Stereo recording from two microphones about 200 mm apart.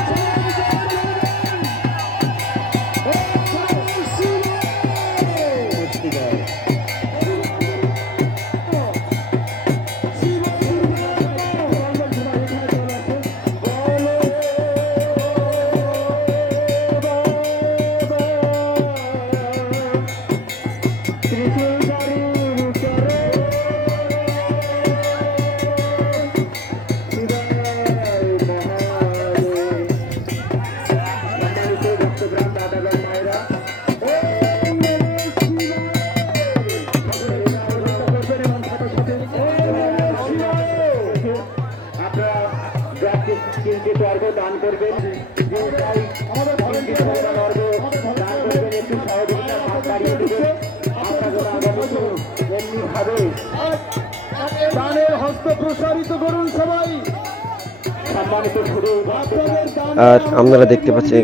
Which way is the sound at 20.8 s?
50° left (ahead or behind).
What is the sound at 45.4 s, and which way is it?
Speech, 50° right (ahead or behind).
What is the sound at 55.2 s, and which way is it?
Speech, 5° left (ahead or behind).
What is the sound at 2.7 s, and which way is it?
Music, 55° left (ahead or behind).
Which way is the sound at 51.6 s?
50° right (ahead or behind).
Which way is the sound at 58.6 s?
45° right (ahead or behind).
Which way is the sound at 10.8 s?
40° left (ahead or behind).